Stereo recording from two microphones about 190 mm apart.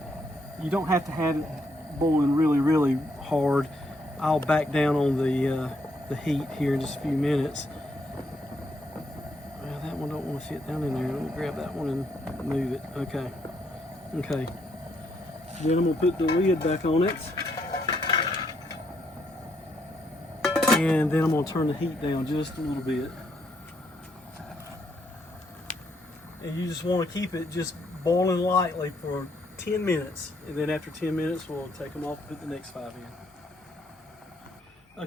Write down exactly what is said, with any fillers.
You don't have to have it boiling really, really hard. I'll back down on the, uh, the heat here in just a few minutes. Well, that one don't want to fit down in there. Let me grab that one and move it. Okay. Okay. Then I'm going to put the lid back on it. And then I'm going to turn the heat down just a little bit. And you just want to keep it just boiling lightly for ten minutes. And then after ten minutes, we'll take them off and put the next five in.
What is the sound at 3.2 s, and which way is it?
Speech, centre (ahead or behind).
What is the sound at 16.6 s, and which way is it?
Speech, 35° left (ahead or behind).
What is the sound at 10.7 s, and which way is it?
Speech, centre (ahead or behind).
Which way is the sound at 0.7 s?
15° right (ahead or behind).